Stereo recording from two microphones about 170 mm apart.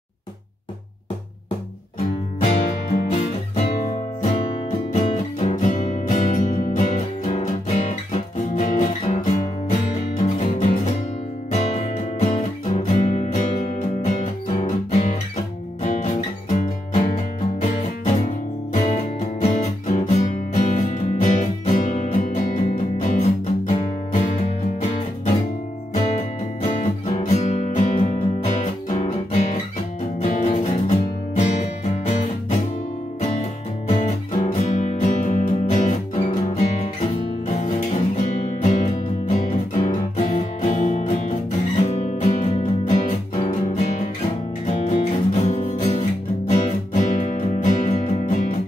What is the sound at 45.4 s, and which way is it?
Music, 45° left (ahead or behind).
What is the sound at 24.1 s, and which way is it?
Music, 45° left (ahead or behind).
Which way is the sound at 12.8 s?
50° left (ahead or behind).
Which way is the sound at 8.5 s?
55° left (ahead or behind).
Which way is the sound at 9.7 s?
45° left (ahead or behind).